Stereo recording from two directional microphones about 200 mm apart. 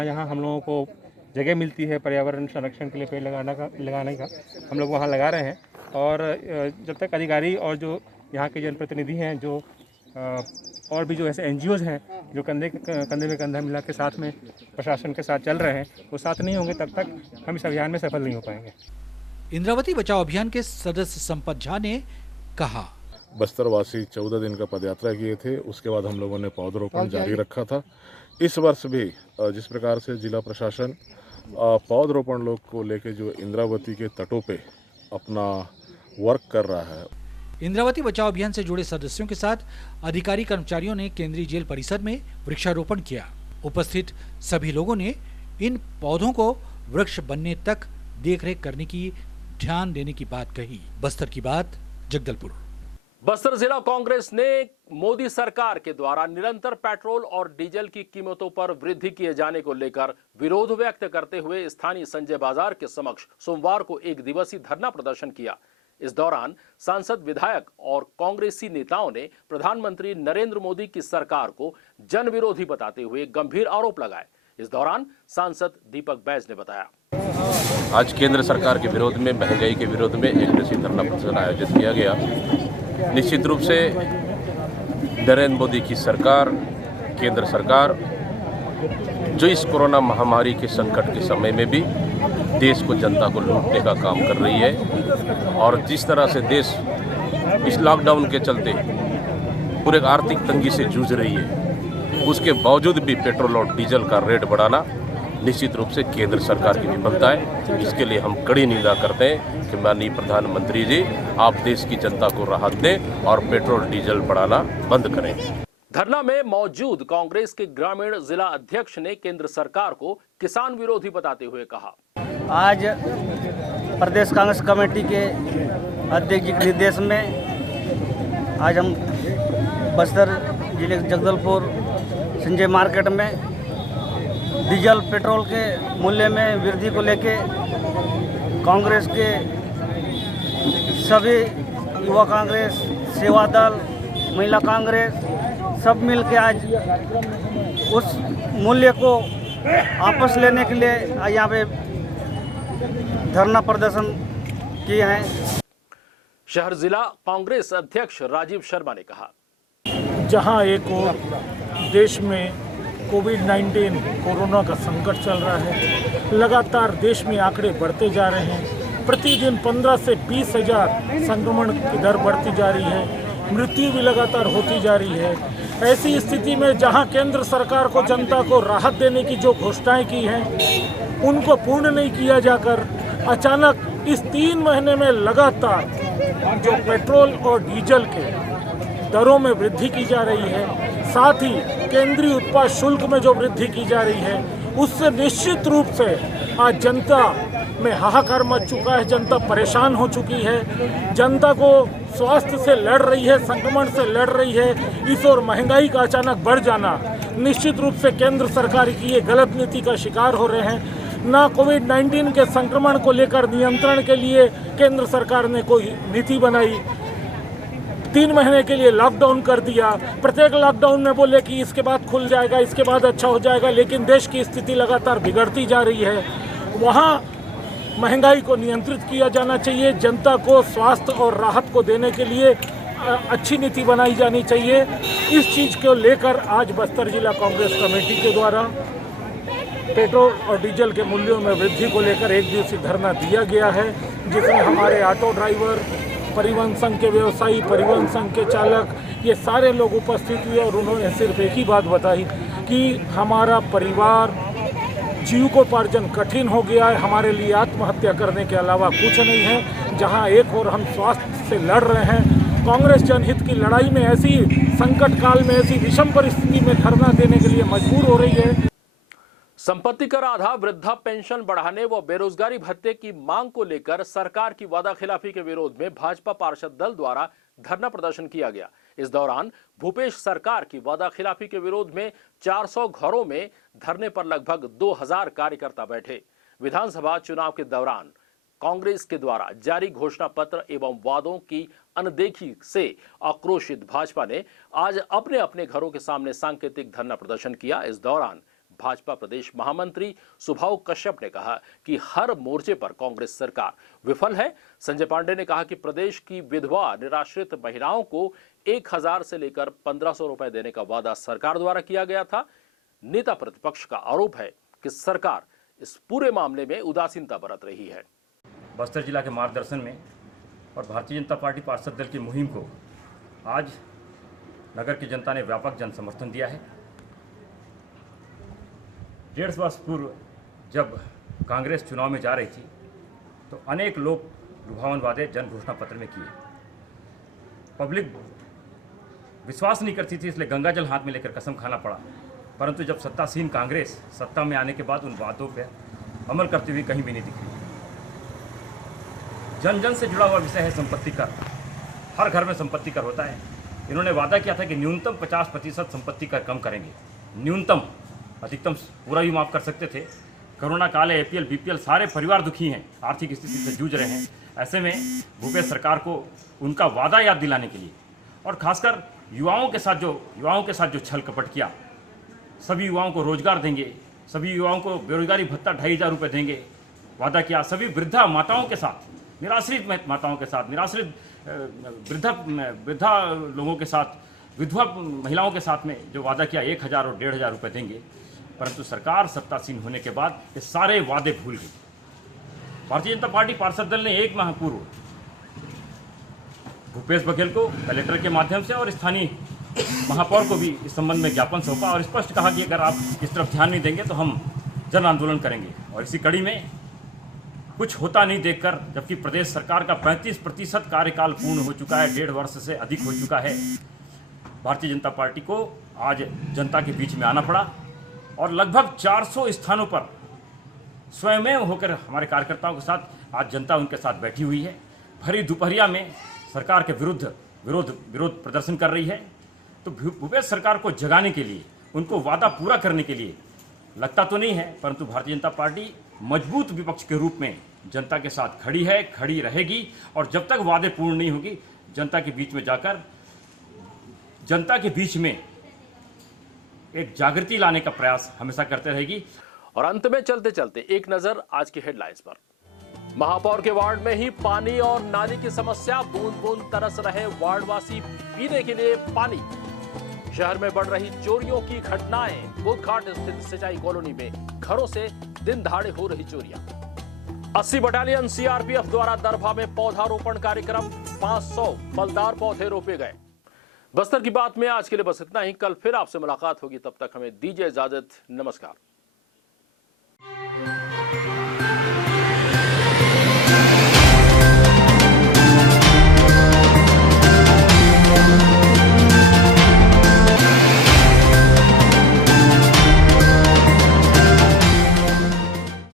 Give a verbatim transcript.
यहाँ हम लोगों को जगह मिलती है पर्यावरण संरक्षण के लिए पेड़ लगाना का लगाने का, हम लोग वहाँ लगा रहे हैं। और जब तक अधिकारी और जो यहाँ के जनप्रतिनिधि हैं, जो और भी जो ऐसे एन जी ओज़ हैं जो कंधे कंधे में कंधा मिला के साथ में प्रशासन के साथ चल रहे हैं, वो साथ नहीं होंगे तब तक हम इस अभियान में सफल नहीं हो पाएंगे। इंद्रावती बचाओ अभियान के सदस्य संपत झा ने कहा, बस्तर वासी चौदह दिन का पदयात्रा किए थे, उसके बाद हम लोगों ने पौधरोपण जारी रखा था। इस वर्ष भी जिस प्रकार से जिला प्रशासन पौधरोपण लोग को लेकर जो इंद्रावती के तटों पे अपना वर्क कर रहा है। इंद्रावती बचाओ अभियान से जुड़े सदस्यों के साथ अधिकारी कर्मचारियों ने केंद्रीय जेल परिसर में वृक्षारोपण किया। उपस्थित सभी लोगों ने इन पौधों को वृक्ष बनने तक देखरेख करने की ध्यान देने की बात कही। बस्तर की बात, जगदलपुर। बस्तर जिला कांग्रेस ने मोदी सरकार के द्वारा निरंतर पेट्रोल और डीजल की कीमतों पर वृद्धि किए जाने को लेकर विरोध व्यक्त करते हुए स्थानीय संजय बाजार के समक्ष सोमवार को एक दिवसीय धरना प्रदर्शन किया। इस दौरान सांसद, विधायक और कांग्रेसी नेताओं ने प्रधानमंत्री नरेंद्र मोदी की सरकार को जन विरोधी बताते हुए गंभीर आरोप लगाए। इस दौरान सांसद दीपक बैज ने बताया, आज केंद्र सरकार के विरोध में, महंगाई के विरोध में एक दिवसीय धरना प्रदर्शन आयोजित किया गया। निश्चित रूप से नरेंद्र मोदी की सरकार, केंद्र सरकार जो इस कोरोना महामारी के संकट के समय में भी देश को, जनता को लूटने का काम कर रही है, और जिस तरह से देश इस लॉकडाउन के चलते पूरे आर्थिक तंगी से जूझ रही है, उसके बावजूद भी पेट्रोल और डीजल का रेट बढ़ाना निश्चित रूप से केंद्र सरकार की विफलता है। इसके लिए हम कड़ी निंदा करते हैं कि माननीय प्रधानमंत्री जी, आप देश की जनता को राहत दें और पेट्रोल डीजल बढ़ाना बंद करें। धरना में मौजूद कांग्रेस के ग्रामीण जिला अध्यक्ष ने केंद्र सरकार को किसान विरोधी बताते हुए कहा, आज प्रदेश कांग्रेस कमेटी के अध्यक्ष जी के निर्देश में आज हम बस्तर जिले जगदलपुर संजय मार्केट में डीजल पेट्रोल के मूल्य में वृद्धि को लेके कांग्रेस के सभी युवा कांग्रेस, सेवा दल, महिला कांग्रेस सब मिल के आज उस मूल्य को वापस लेने के लिए यहाँ पे धरना प्रदर्शन किए हैं। शहर जिला कांग्रेस अध्यक्ष राजीव शर्मा ने कहा, जहां एक और देश में कोविड नाइन्टीन कोरोना का संकट चल रहा है, लगातार देश में आंकड़े बढ़ते जा रहे हैं, प्रतिदिन पंद्रह से बीस हजार संक्रमण की दर बढ़ती जा रही है, मृत्यु भी लगातार होती जा रही है। ऐसी स्थिति में जहां केंद्र सरकार को जनता को राहत देने की जो घोषणाएं की हैं उनको पूर्ण नहीं किया जाकर अचानक इस तीन महीने में लगातार जो पेट्रोल और डीजल के दरों में वृद्धि की जा रही है, साथ ही केंद्रीय उत्पाद शुल्क में जो वृद्धि की जा रही है, उससे निश्चित रूप से आज जनता में हाहाकार मच चुका है। जनता परेशान हो चुकी है, जनता को स्वास्थ्य से लड़ रही है, संक्रमण से लड़ रही है। इस और महंगाई का अचानक बढ़ जाना निश्चित रूप से केंद्र सरकार की ये गलत नीति का शिकार हो रहे हैं। ना कोविड नाइन्टीन के संक्रमण को लेकर नियंत्रण के लिए केंद्र सरकार ने कोई नीति बनाई, तीन महीने के लिए लॉकडाउन कर दिया। प्रत्येक लॉकडाउन में बोले कि इसके बाद खुल जाएगा, इसके बाद अच्छा हो जाएगा, लेकिन देश की स्थिति लगातार बिगड़ती जा रही है। वहाँ महंगाई को नियंत्रित किया जाना चाहिए, जनता को स्वास्थ्य और राहत को देने के लिए अच्छी नीति बनाई जानी चाहिए। इस चीज़ को लेकर आज बस्तर जिला कांग्रेस कमेटी के द्वारा पेट्रोल और डीजल के मूल्यों में वृद्धि को लेकर एक दिवसीय धरना दिया गया है, जिसमें हमारे ऑटो ड्राइवर, परिवहन संघ के व्यवसायी, परिवहन संघ के चालक, ये सारे लोग उपस्थित हुए और उन्होंने सिर्फ एक ही बात बताई कि हमारा परिवार जीविकोपार्जन कठिन हो गया है हमारे लिए। आत्महत्या करने के अलावा कुछ नहीं है। जहां एक और हम स्वास्थ्य से लड़ रहे हैं, कांग्रेस जनहित की लड़ाई में ऐसी संकट काल में ऐसी विषम परिस्थिति में धरना देने के लिए मजबूर हो रही है। संपत्ति कर आधा, वृद्धा पेंशन बढ़ाने व बेरोजगारी भत्ते की मांग को लेकर सरकार की वादाखिलाफी के विरोध में भाजपा पार्षद दल द्वारा धरना प्रदर्शन किया गया। इस दौरान भूपेश सरकार की वादाखिलाफी के विरोध में चार सौ घरों में धरने पर लगभग दो हज़ार कार्यकर्ता बैठे। विधानसभा चुनाव के दौरान कांग्रेस के द्वारा जारी घोषणा पत्र एवं वादों की अनदेखी से आक्रोशित भाजपा ने आज अपने अपने घरों के सामने सांकेतिक धरना प्रदर्शन किया। इस दौरान भाजपा प्रदेश महामंत्री सुभाव कश्यप ने कहा कि हर मोर्चे पर कांग्रेस सरकार विफल है। संजय पांडे ने कहा कि प्रदेश की विधवा निराश्रित महिलाओं को एक हजार से लेकर पंद्रह सौ रुपए देने का वादा सरकार द्वारा किया गया था। नेता प्रतिपक्ष का आरोप है कि सरकार इस पूरे मामले में उदासीनता बरत रही है। बस्तर जिला के मार्गदर्शन में और भारतीय जनता पार्टी पार्षद दल की मुहिम को आज नगर की जनता ने व्यापक जन समर्थन दिया है। डेढ़ वर्ष पूर्व जब कांग्रेस चुनाव में जा रही थी तो अनेक लोग लुभावन वादे जन घोषणा पत्र में किए। पब्लिक विश्वास नहीं करती थी, इसलिए गंगा जल हाथ में लेकर कसम खाना पड़ा। परंतु जब सत्तासीन कांग्रेस सत्ता में आने के बाद उन बातों पर अमल करते हुए कहीं भी नहीं दिखी। जन जन से जुड़ा हुआ विषय है संपत्ति कर। हर घर में संपत्ति कर होता है। इन्होंने वादा किया था कि न्यूनतम पचास प्रतिशत संपत्ति कर कम करेंगे, न्यूनतम, अधिकतम पूरा भी माफ कर सकते थे। कोरोना काल है, एपीएल बीपीएल सारे परिवार दुखी हैं, आर्थिक स्थिति से जूझ रहे हैं। ऐसे में भूपेश सरकार को उनका वादा याद दिलाने के लिए और खासकर युवाओं के साथ जो युवाओं के साथ जो छल कपट किया, सभी युवाओं को रोजगार देंगे, सभी युवाओं को बेरोजगारी भत्ता ढाई हज़ार रुपये देंगे, वादा किया। सभी वृद्धा माताओं के साथ, निराश्रित माताओं के साथ, निराश्रित वृद्धा वृद्धा लोगों के साथ, विधवा महिलाओं के साथ में जो वादा किया एक हज़ार और डेढ़ हज़ार रुपये देंगे, परंतु सरकार सत्तासीन होने के बाद ये सारे वादे भूल गई। भारतीय जनता पार्टी पार्षद दल ने एक माह पूर्व भूपेश बघेल को कलेक्टर के माध्यम से और स्थानीय महापौर को भी इस संबंध में ज्ञापन सौंपा और स्पष्ट कहा कि अगर आप इस तरफ ध्यान नहीं देंगे तो हम जन आंदोलन करेंगे। और इसी कड़ी में कुछ होता नहीं देखकर, जबकि प्रदेश सरकार का पैंतीस प्रतिशत कार्यकाल पूर्ण हो चुका है, डेढ़ वर्ष से अधिक हो चुका है, भारतीय जनता पार्टी को आज जनता के बीच में आना पड़ा और लगभग चार सौ स्थानों पर स्वयं होकर हमारे कार्यकर्ताओं के साथ आज जनता उनके साथ बैठी हुई है। भरी दोपहरिया में सरकार के विरुद्ध विरोध विरोध प्रदर्शन कर रही है। तो भूपेश सरकार को जगाने के लिए, उनको वादा पूरा करने के लिए लगता तो नहीं है, परंतु भारतीय जनता पार्टी मजबूत विपक्ष के रूप में जनता के साथ खड़ी है, खड़ी रहेगी और जब तक वादे पूर्ण नहीं होगी, जनता के बीच में जाकर जनता के बीच में एक जागृति लाने का प्रयास हमेशा करते रहेगी। और अंत में चलते चलते एक नजर आज की हेडलाइंस पर। महापौर के वार्ड में ही पानी और नाली की समस्या, बूंद बूंद तरस रहे वार्डवासी पीने के लिए पानी। शहर में बढ़ रही चोरियों की घटनाएं, बोधघाट स्थित सिंचाई कॉलोनी में घरों से दिन दहाड़े हो रही चोरियां। अस्सी बटालियन सीआरपीएफ द्वारा दरभा में पौधारोपण कार्यक्रम, पांच सौ फलदार पौधे रोपे गए। बस्तर की बात में आज के लिए बस इतना ही। कल फिर आपसे मुलाकात होगी, तब तक हमें दीजिए इजाजत। नमस्कार।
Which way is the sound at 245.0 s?
Centre (ahead or behind).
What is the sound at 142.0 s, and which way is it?
Speech, centre (ahead or behind).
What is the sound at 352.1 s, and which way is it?
A man's voice, 5° right (ahead or behind).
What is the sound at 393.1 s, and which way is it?
A man's voice, 20° right (ahead or behind).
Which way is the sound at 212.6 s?
Centre (ahead or behind).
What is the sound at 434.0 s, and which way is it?
A man's voice, 25° right (ahead or behind).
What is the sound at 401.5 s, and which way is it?
Speech, 20° right (ahead or behind).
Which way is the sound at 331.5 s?
15° right (ahead or behind).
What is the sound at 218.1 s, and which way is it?
Speech, centre (ahead or behind).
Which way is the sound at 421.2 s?
25° right (ahead or behind).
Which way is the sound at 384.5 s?
25° right (ahead or behind).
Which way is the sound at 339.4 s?
15° right (ahead or behind).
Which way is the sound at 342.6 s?
15° right (ahead or behind).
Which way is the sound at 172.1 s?
Centre (ahead or behind).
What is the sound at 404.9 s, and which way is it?
Speech, 25° right (ahead or behind).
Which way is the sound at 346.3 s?
15° right (ahead or behind).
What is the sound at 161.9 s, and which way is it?
Speech, centre (ahead or behind).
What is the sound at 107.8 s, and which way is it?
Speech, centre (ahead or behind).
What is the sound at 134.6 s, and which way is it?
Speech, centre (ahead or behind).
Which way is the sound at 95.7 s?
Centre (ahead or behind).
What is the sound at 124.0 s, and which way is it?
Speech, 5° left (ahead or behind).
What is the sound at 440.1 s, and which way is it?
A man's voice, 15° right (ahead or behind).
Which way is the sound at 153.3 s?
Centre (ahead or behind).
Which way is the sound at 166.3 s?
Centre (ahead or behind).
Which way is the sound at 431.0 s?
25° right (ahead or behind).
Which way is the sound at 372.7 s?
15° right (ahead or behind).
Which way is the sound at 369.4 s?
10° right (ahead or behind).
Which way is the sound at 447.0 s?
25° right (ahead or behind).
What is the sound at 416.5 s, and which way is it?
Speech, 30° right (ahead or behind).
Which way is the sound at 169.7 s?
5° left (ahead or behind).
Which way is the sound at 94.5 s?
Centre (ahead or behind).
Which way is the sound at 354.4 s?
10° right (ahead or behind).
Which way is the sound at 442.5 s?
20° right (ahead or behind).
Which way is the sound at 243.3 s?
Centre (ahead or behind).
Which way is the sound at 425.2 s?
25° right (ahead or behind).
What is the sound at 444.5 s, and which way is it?
A man's voice, 25° right (ahead or behind).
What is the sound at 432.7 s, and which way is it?
A man's voice, 25° right (ahead or behind).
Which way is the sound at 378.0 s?
15° right (ahead or behind).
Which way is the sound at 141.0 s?
Centre (ahead or behind).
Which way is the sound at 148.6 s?
Centre (ahead or behind).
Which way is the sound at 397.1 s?
25° right (ahead or behind).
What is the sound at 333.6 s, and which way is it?
A man's voice, 15° right (ahead or behind).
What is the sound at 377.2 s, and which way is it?
A man's voice, 15° right (ahead or behind).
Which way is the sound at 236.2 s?
5° left (ahead or behind).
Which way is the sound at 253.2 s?
Centre (ahead or behind).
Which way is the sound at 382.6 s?
10° right (ahead or behind).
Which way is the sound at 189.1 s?
Centre (ahead or behind).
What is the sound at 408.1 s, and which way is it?
A man's voice, 15° right (ahead or behind).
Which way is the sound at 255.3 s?
Centre (ahead or behind).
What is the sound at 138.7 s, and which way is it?
Speech, 5° left (ahead or behind).